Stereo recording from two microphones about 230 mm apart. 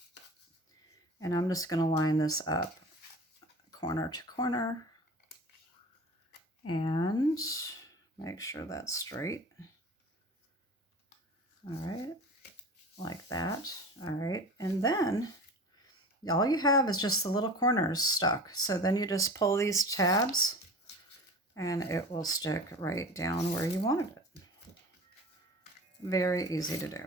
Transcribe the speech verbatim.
And I'm just going to line this up corner to corner and make sure that's straight. All right, like that. All right, and then all you have is just the little corners stuck. So then you just pull these tabs and it will stick right down where you wanted it. Very easy to do.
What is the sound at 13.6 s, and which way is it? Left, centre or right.
Speech, centre.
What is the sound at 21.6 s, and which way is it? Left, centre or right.
Speech, centre.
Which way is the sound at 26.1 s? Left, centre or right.
Centre.